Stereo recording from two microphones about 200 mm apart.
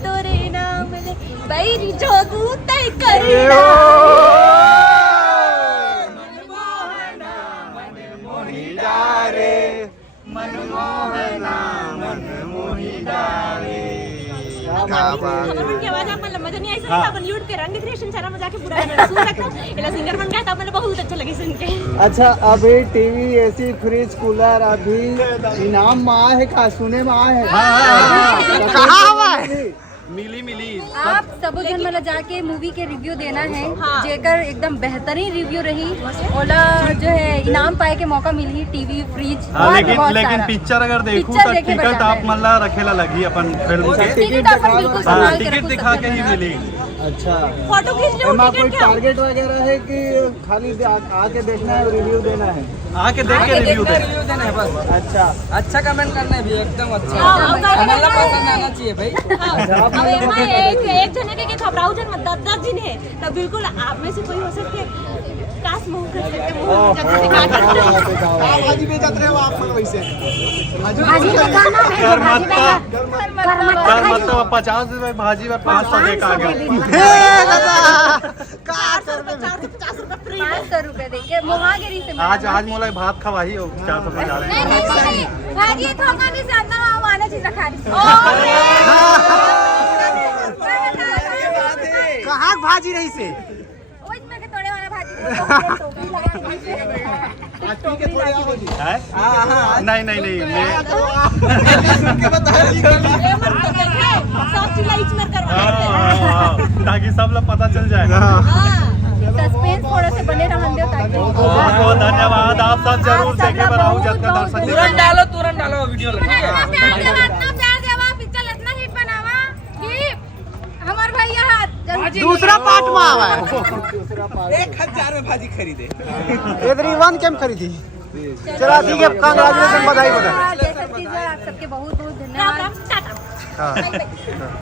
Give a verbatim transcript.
तोरे नाम ले बैरी जोगू तय करीना मनमोहना मन मोहिदा रे मनमोहना मन मोहिदा रे की आवाज आप मतलब मजा नहीं आई सर अपन यूट्यूब के रंग क्रिएशन चैनल में जाके पूरा सुन सकते हो इला सिंगर बन गया तब मुझे बहुत अच्छा लगे सुन के। अच्छा अभी टीवी एसी फ्रिज कूलर अभी इनाम में आया है का सुने में आया है कहां हुआ है मिली मिली आप सब जन मतलब जाके मूवी के रिव्यू देना है हाँ। जेकर एकदम बेहतरीन रिव्यू रही ओला जो है इनाम पाए के मौका मिली टीवी फ्रिज हाँ, लेकिन लेकिन पिक्चर अगर देखूं तो टिकट आप मल्ला रखेला लगी अपन फिल्म के टिकट अपन बिल्कुल संभाल के टिकट दिखा के ही मिली। अच्छा फोटो खींच लो टिकट कोई टारगेट वगैरह है कि खाली आके देखना है रिव्यू देना है आके देख के रिव्यू देना है बस। अच्छा अच्छा कमेंट करना है भी एकदम अच्छा हमारा पसंद आना चाहिए भाई। अब एमा एक एक जने के घबराओ जन मत दस दस दिन है तो बिल्कुल आप में से कोई हो सकते काश मुंह कर सकते मुंह जल्दी काट भाजी बेचत रहे हो आप मन वैसे भाजी लगाना है भाजी कर मत तो पचास रुपए भाजी में पाँच सौ दे का गया चार सौ पचास रुपए फ्री पाँच सौ रुपए देंगे मोहागिरी से आज आज मोला भात खवाही हो चार सौ पचास नहीं भाजी थोका भी से अंदर आने चीज रखा कहाँ भाजी रही से नहीं नहीं नहीं ताकि सब लोग पता चल जाएगा सस्पेंस थोड़ा से बने रहने दो ताकि बहुत बहुत धन्यवाद आप सब जरूर देखे बनाओ जितना दर्शक तुरंत डालो तुरंत डालो वीडियो पिक्चर इतना हिट बनावा कि हमार भैया दूसरा पार्ट में आवा है एक हजार में भाजी खरीदे इधर वन केम खरीदी चला ठीक है कांग्रेचुलेशन बधाई बधाई आप सबके बहुत बहुत धन्यवाद।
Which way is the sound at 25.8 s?
30° right (ahead or behind).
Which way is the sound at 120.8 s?
20° left (ahead or behind).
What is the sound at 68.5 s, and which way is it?
A man's voice, 40° left (ahead or behind).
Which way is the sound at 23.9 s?
35° right (ahead or behind).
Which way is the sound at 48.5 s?
30° right (ahead or behind).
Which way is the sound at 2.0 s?
15° left (ahead or behind).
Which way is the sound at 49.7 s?
50° right (ahead or behind).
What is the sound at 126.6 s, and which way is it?
Speech, 10° left (ahead or behind).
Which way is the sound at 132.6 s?
10° left (ahead or behind).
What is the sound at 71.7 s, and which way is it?
Speech, centre (ahead or behind).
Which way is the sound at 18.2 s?
5° left (ahead or behind).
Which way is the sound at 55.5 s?
10° left (ahead or behind).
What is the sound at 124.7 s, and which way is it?
Speech, 50° left (ahead or behind).